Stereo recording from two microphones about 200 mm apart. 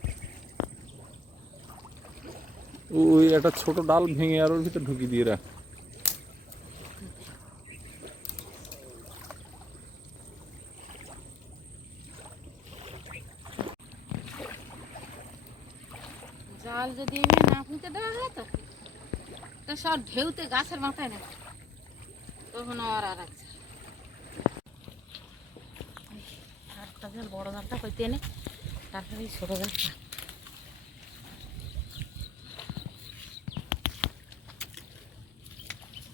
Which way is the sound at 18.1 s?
15° right (ahead or behind).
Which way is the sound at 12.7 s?
30° right (ahead or behind).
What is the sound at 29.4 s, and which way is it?
Speech, centre (ahead or behind).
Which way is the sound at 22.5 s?
15° right (ahead or behind).